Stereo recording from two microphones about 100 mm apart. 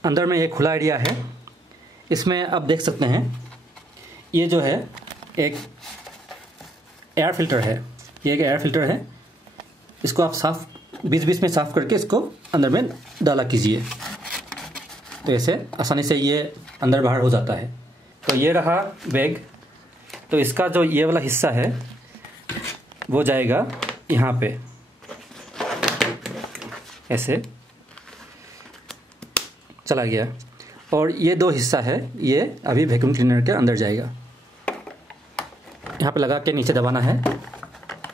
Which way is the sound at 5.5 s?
Centre (ahead or behind).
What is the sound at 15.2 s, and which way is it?
Speech, 45° right (ahead or behind).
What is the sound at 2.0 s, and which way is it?
Speech, 40° right (ahead or behind).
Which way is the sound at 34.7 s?
10° left (ahead or behind).